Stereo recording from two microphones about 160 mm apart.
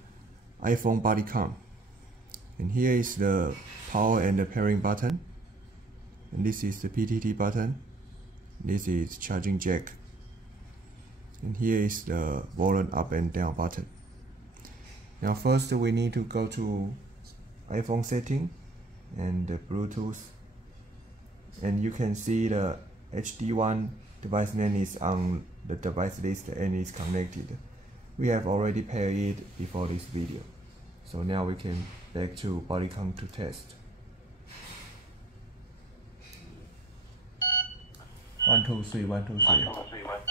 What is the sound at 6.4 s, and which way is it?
Speech, 60° right (ahead or behind).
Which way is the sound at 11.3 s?
60° right (ahead or behind).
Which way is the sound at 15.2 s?
85° right.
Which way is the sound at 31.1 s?
35° right (ahead or behind).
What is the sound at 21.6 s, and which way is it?
Speech, 50° right (ahead or behind).